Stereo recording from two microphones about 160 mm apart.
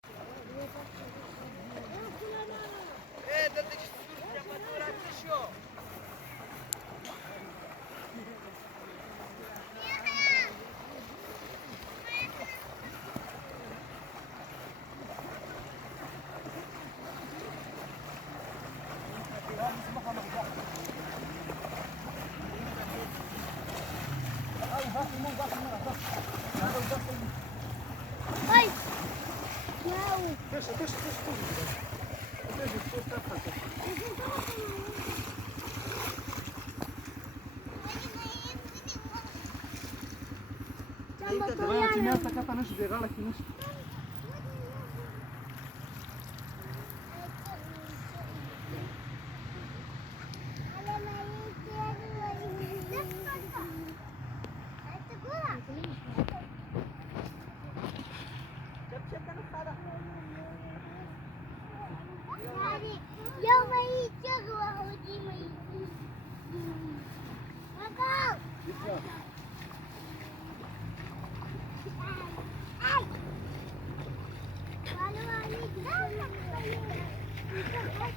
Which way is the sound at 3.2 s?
55° right (ahead or behind).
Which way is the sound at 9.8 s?
90° right.